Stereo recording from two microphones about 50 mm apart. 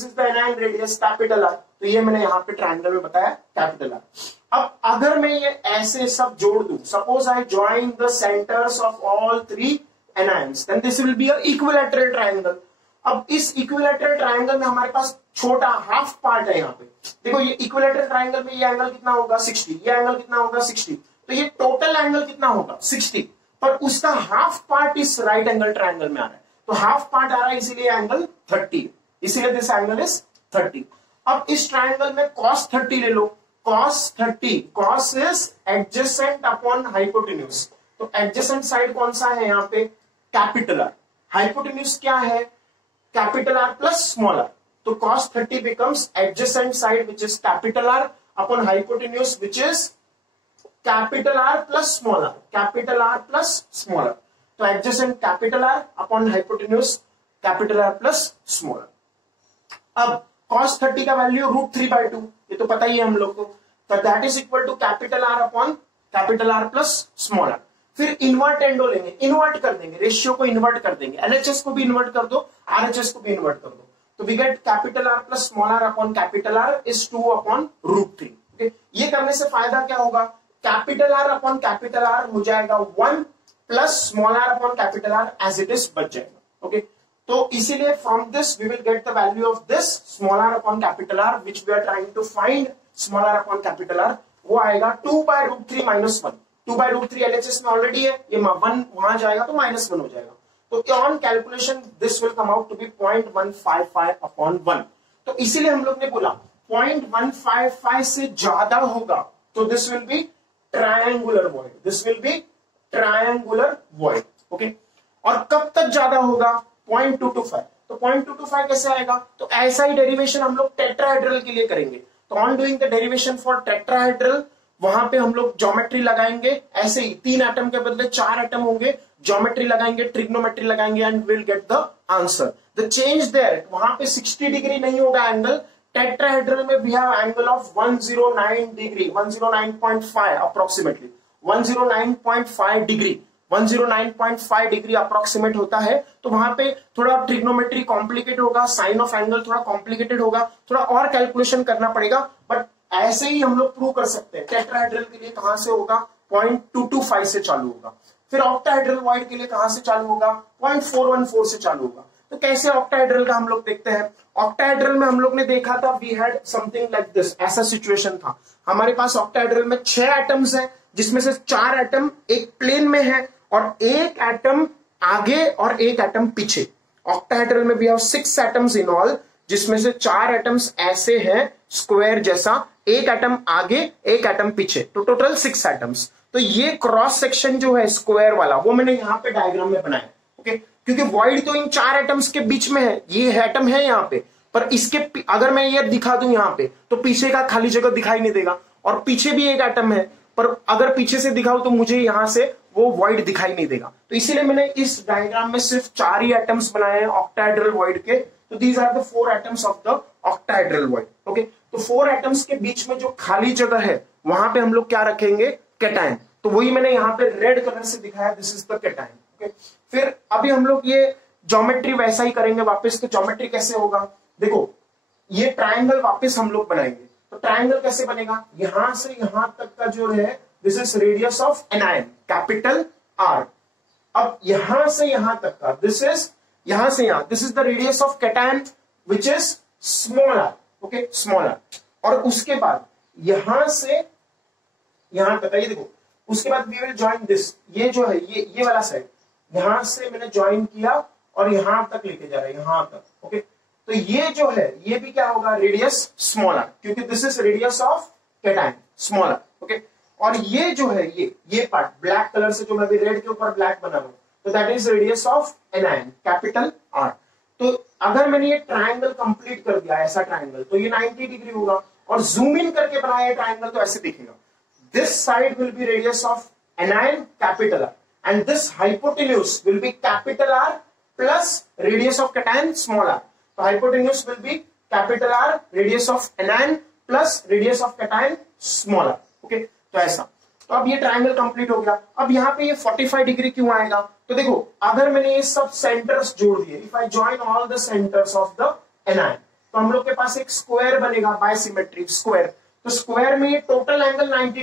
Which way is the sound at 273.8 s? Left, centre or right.
Right.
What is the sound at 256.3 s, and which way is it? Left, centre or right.
Speech, right.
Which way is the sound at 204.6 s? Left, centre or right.
Right.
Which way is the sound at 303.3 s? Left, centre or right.
Right.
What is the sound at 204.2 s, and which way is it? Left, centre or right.
Speech, right.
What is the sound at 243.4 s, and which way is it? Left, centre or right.
Speech, right.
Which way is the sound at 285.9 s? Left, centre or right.
Centre.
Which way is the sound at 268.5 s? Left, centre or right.
Right.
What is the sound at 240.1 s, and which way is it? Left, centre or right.
Speech, right.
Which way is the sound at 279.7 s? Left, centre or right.
Right.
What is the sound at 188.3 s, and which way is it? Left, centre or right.
Speech, centre.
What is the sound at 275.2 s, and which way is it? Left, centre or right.
A man's voice, right.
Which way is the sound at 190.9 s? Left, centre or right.
Right.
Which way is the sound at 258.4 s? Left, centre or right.
Right.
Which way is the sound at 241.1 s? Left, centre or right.
Right.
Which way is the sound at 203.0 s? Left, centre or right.
Right.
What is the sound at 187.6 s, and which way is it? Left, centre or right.
Speech, right.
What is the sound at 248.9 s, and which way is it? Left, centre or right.
Speech, right.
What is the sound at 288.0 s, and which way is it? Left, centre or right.
Speech, right.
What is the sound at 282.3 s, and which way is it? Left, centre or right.
Speech, right.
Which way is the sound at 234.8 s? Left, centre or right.
Right.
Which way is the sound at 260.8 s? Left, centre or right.
Right.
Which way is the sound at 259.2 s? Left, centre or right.
Right.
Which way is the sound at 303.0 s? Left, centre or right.
Right.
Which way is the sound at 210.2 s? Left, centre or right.
Right.